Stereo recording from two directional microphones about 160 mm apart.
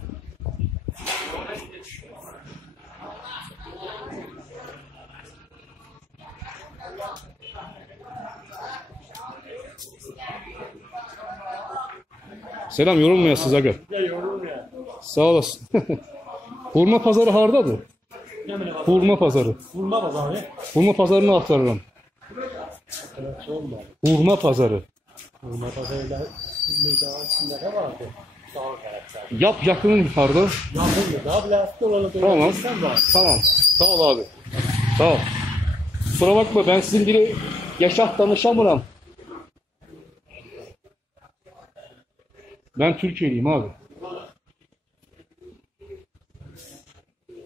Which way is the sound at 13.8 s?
45° right (ahead or behind).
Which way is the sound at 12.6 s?
10° right (ahead or behind).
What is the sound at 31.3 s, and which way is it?
Speech, 45° right (ahead or behind).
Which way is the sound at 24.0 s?
15° right (ahead or behind).